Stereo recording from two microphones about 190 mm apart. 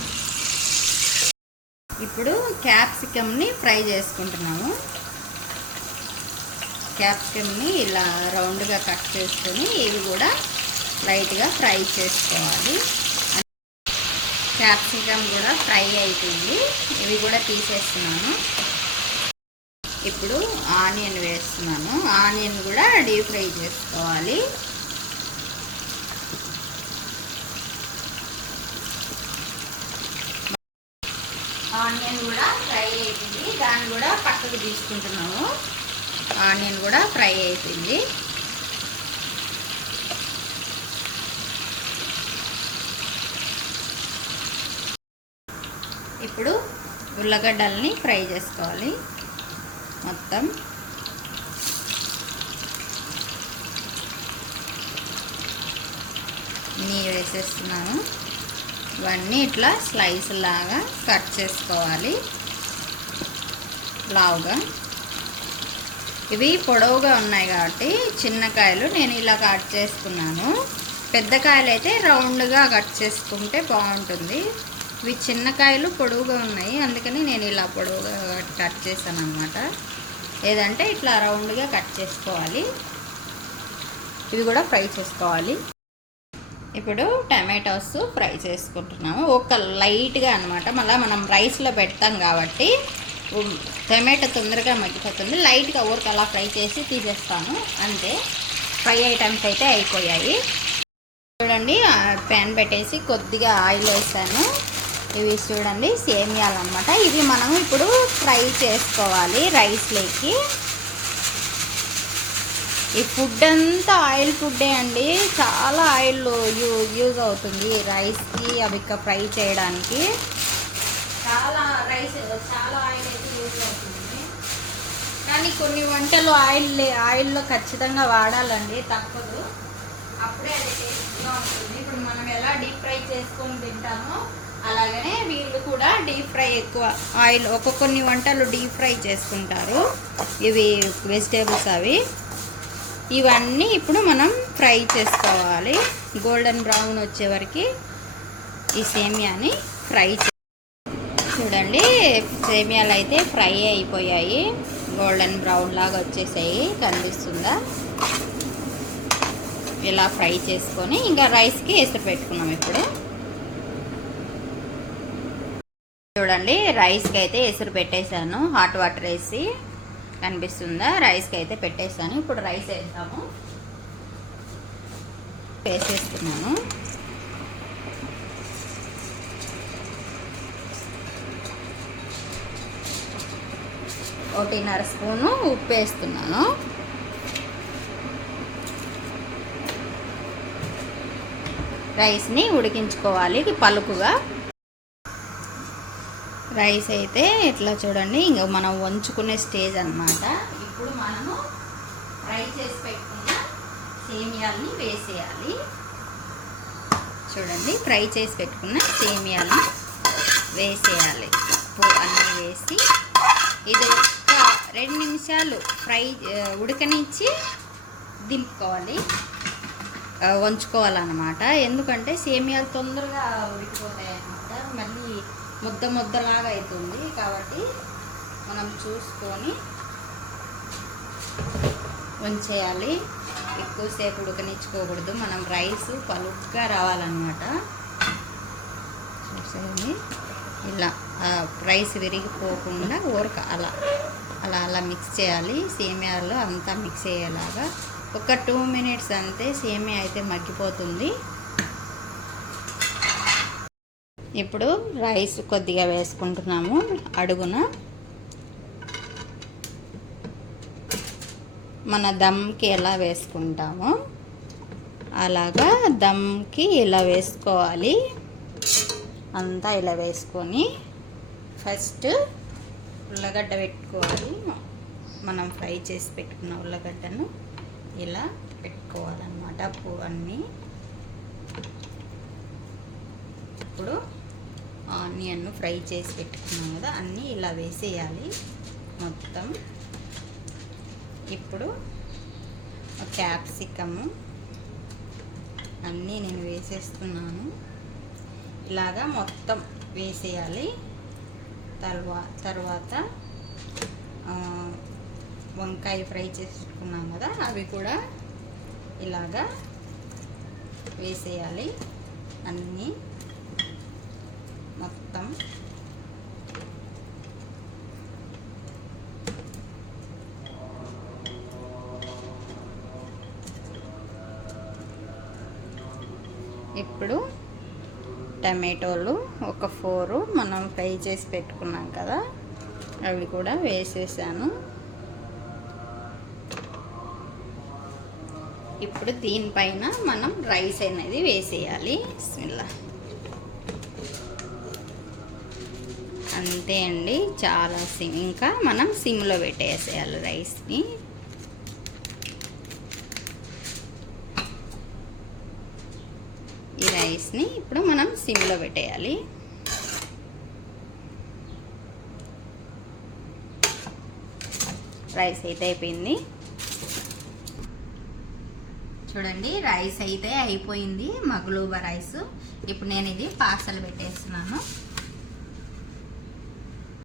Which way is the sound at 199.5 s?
55° left (ahead or behind).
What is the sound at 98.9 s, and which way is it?
Speech, 15° left (ahead or behind).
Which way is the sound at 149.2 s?
50° left (ahead or behind).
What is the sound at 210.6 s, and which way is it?
A woman's voice, 50° left (ahead or behind).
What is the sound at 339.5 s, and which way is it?
A woman's voice, 50° left (ahead or behind).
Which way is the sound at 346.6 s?
50° left (ahead or behind).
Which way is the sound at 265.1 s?
45° left (ahead or behind).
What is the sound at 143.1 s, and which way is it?
A woman's voice, 35° left (ahead or behind).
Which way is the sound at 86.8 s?
40° left (ahead or behind).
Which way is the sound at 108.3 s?
15° left (ahead or behind).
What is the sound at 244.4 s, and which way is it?
Speech, 50° left (ahead or behind).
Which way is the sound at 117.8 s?
20° left (ahead or behind).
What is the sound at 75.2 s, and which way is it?
A woman's voice, 55° left (ahead or behind).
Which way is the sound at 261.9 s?
35° left (ahead or behind).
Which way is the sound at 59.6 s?
45° left (ahead or behind).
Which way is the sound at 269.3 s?
20° left (ahead or behind).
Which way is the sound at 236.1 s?
35° left (ahead or behind).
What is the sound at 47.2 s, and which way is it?
A woman's voice, 45° left (ahead or behind).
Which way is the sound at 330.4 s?
25° right (ahead or behind).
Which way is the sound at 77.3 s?
50° left (ahead or behind).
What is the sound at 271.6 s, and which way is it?
A woman's voice, 20° right (ahead or behind).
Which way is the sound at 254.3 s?
35° left (ahead or behind).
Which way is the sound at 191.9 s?
15° left (ahead or behind).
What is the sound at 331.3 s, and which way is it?
A woman's voice, 10° right (ahead or behind).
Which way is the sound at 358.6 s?
40° left (ahead or behind).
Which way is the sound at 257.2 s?
35° left (ahead or behind).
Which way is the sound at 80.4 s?
50° left (ahead or behind).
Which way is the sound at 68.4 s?
50° left (ahead or behind).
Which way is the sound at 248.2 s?
50° left (ahead or behind).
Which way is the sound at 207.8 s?
50° left (ahead or behind).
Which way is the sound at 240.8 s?
50° left (ahead or behind).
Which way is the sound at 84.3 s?
20° left (ahead or behind).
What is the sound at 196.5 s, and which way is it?
A woman's voice, 45° left (ahead or behind).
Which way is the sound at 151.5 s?
35° left (ahead or behind).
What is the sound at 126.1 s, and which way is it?
A woman's voice, 20° left (ahead or behind).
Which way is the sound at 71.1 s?
50° left (ahead or behind).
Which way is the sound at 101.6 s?
35° left (ahead or behind).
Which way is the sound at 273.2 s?
60° right (ahead or behind).